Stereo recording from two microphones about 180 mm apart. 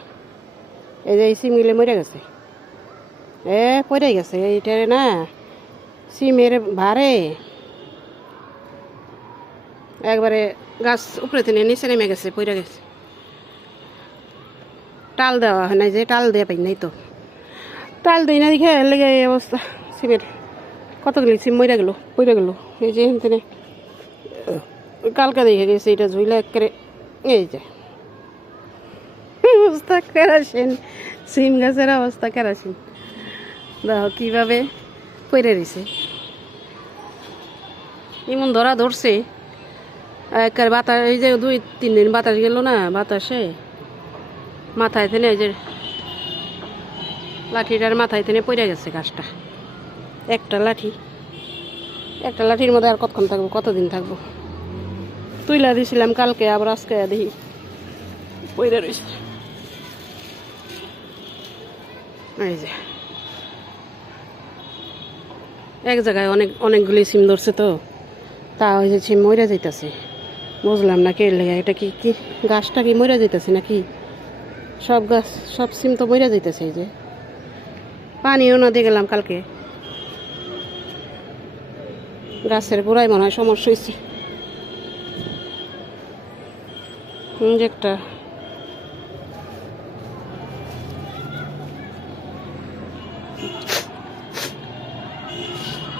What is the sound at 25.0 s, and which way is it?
A woman's voice, 10° right (ahead or behind).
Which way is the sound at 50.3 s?
5° right (ahead or behind).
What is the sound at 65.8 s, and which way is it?
A woman's voice, centre (ahead or behind).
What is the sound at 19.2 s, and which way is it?
A woman's voice, 10° right (ahead or behind).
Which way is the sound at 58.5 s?
5° right (ahead or behind).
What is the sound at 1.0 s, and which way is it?
A woman's voice, 10° right (ahead or behind).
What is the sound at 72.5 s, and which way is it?
A woman's voice, 30° right (ahead or behind).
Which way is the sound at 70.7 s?
5° right (ahead or behind).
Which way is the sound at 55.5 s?
10° right (ahead or behind).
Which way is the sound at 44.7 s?
10° right (ahead or behind).